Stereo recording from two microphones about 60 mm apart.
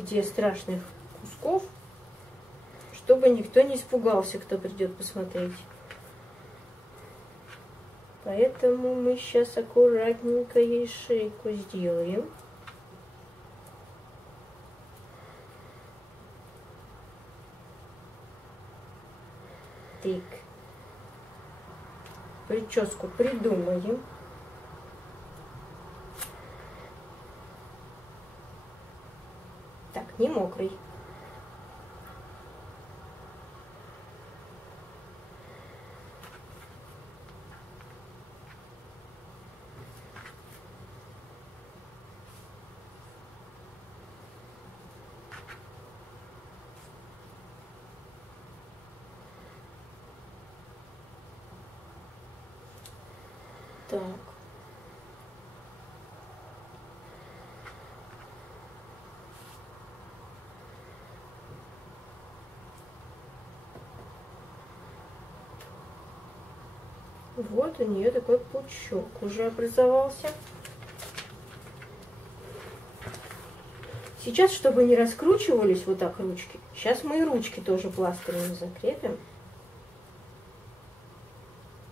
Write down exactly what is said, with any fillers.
Те страшных кусков, чтобы никто не испугался, кто придет посмотреть. Поэтому мы сейчас аккуратненько ей шейку сделаем. Так. Прическу придумаем. Так, не мокрый. Так. Вот у нее такой пучок уже образовался. Сейчас, чтобы не раскручивались вот так ручки, сейчас мы и ручки тоже пластырем закрепим.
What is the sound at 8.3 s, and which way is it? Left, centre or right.
Speech, left.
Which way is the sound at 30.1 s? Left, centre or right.
Centre.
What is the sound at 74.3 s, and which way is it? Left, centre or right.
Speech, centre.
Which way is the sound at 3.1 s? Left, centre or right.
Centre.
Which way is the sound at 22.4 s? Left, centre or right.
Left.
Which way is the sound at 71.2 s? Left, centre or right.
Centre.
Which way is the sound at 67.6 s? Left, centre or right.
Centre.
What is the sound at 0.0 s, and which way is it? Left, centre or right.
Speech, centre.